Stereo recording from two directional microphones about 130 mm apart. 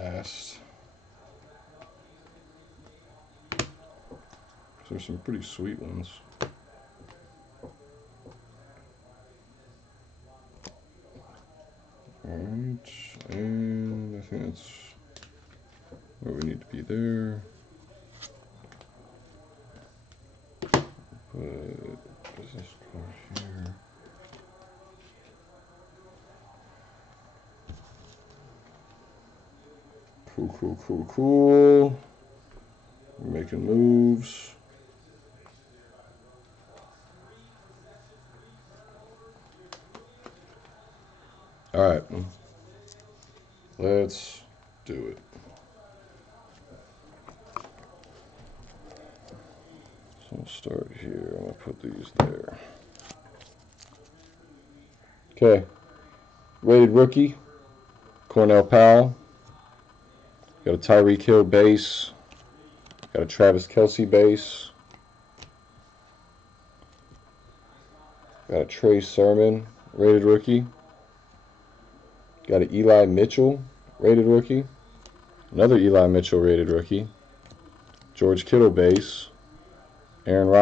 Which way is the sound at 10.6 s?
20° left (ahead or behind).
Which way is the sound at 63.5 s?
15° left (ahead or behind).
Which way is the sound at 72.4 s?
10° left (ahead or behind).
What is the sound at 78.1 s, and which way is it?
Speech, centre (ahead or behind).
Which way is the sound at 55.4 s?
15° left (ahead or behind).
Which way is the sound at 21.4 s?
15° left (ahead or behind).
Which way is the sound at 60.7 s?
Centre (ahead or behind).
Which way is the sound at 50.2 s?
Centre (ahead or behind).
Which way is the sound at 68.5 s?
10° left (ahead or behind).